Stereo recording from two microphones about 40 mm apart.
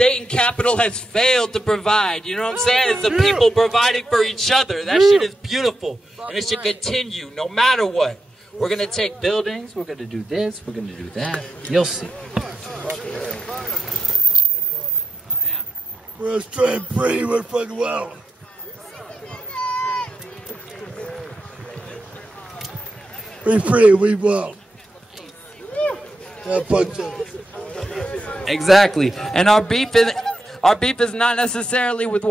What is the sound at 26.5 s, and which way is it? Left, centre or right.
A man's voice, right.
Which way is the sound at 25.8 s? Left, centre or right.
Left.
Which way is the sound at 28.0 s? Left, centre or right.
Left.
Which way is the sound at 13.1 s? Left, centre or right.
Centre.